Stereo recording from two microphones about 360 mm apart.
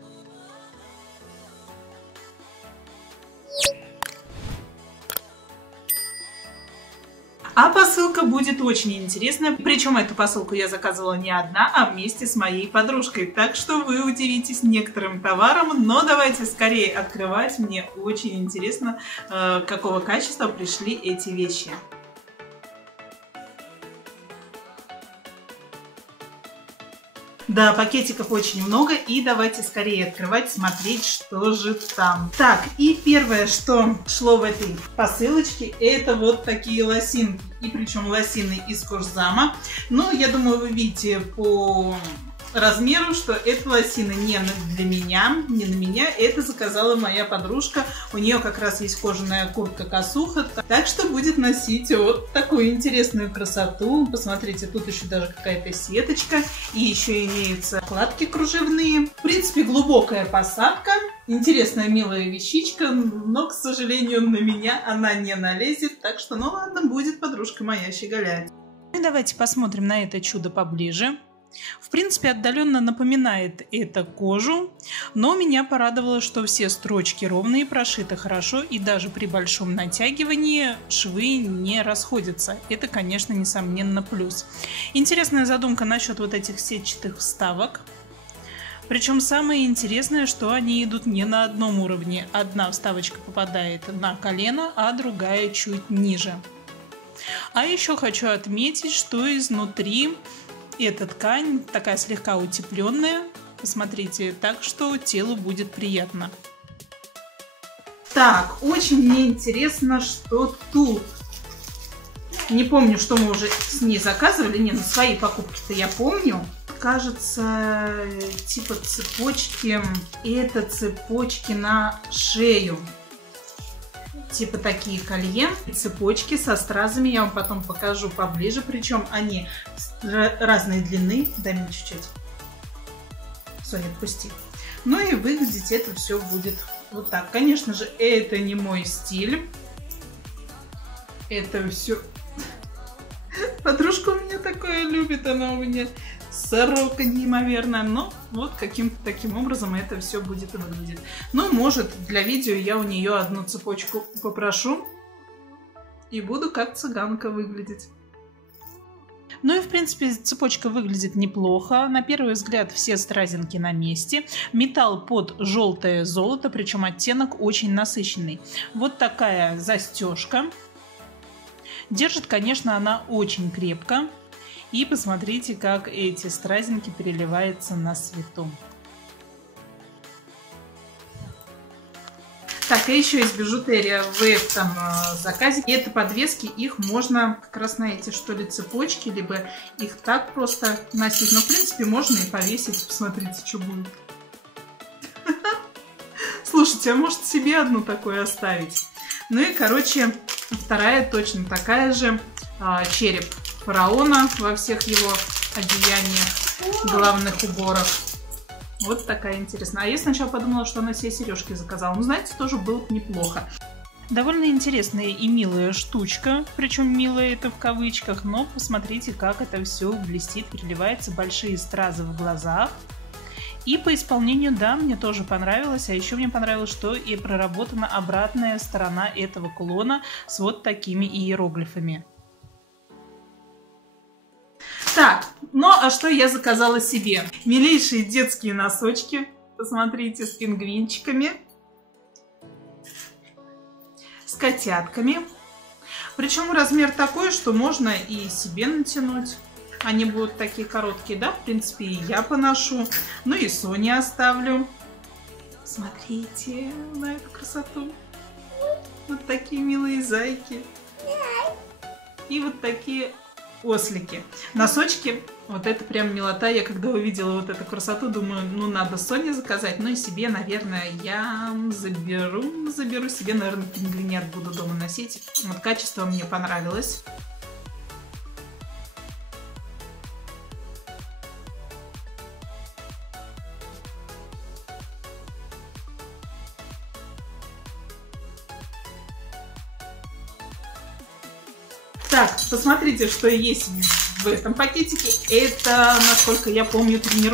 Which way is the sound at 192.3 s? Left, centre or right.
Centre.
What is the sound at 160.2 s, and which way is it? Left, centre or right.
A woman's voice, centre.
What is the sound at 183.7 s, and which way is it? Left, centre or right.
Speech, centre.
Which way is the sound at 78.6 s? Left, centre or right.
Centre.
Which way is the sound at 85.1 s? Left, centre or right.
Right.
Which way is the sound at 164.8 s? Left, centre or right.
Right.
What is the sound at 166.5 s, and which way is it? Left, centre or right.
A woman's voice, centre.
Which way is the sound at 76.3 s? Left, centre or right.
Right.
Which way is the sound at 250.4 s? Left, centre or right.
Centre.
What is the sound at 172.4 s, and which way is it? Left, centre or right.
A woman's voice, centre.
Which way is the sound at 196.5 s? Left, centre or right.
Centre.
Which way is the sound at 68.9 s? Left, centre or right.
Centre.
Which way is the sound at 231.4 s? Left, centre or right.
Right.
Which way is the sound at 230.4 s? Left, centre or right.
Centre.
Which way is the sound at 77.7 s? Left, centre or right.
Right.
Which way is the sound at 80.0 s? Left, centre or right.
Centre.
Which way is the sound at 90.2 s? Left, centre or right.
Right.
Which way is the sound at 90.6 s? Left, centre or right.
Centre.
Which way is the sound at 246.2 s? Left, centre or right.
Centre.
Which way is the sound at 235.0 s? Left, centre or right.
Centre.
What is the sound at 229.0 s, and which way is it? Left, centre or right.
Speech, centre.